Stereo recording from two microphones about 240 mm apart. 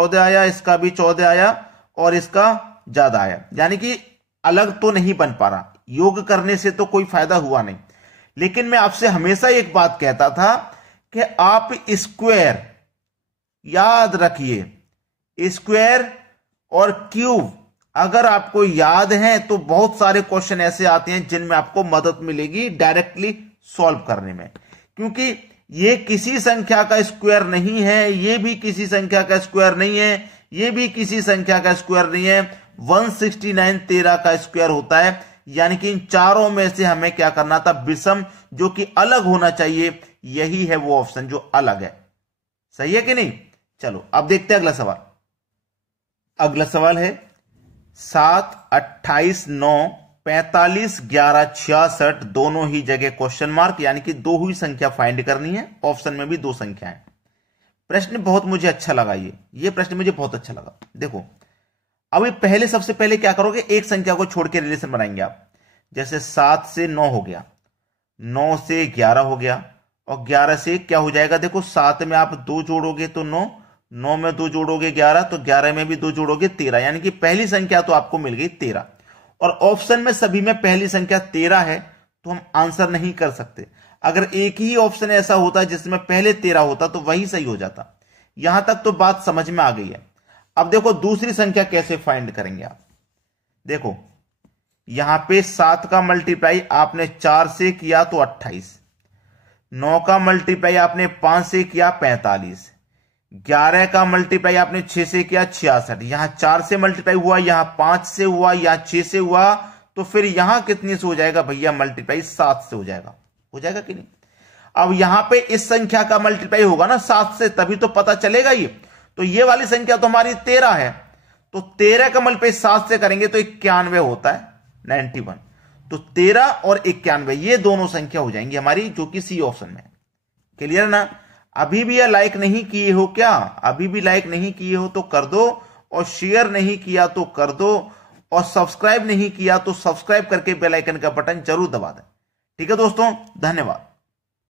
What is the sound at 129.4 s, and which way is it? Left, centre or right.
Speech, centre.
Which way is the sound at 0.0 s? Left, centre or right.
Centre.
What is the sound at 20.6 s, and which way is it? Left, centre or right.
Speech, centre.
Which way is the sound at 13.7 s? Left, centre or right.
Centre.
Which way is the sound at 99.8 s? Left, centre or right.
Centre.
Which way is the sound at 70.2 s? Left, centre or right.
Centre.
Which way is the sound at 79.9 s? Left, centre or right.
Centre.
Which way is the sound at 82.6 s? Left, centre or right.
Centre.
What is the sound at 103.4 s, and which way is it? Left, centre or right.
A man's voice, centre.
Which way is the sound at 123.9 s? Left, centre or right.
Centre.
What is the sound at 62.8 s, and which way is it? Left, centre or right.
Speech, centre.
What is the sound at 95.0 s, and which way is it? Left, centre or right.
A man's voice, centre.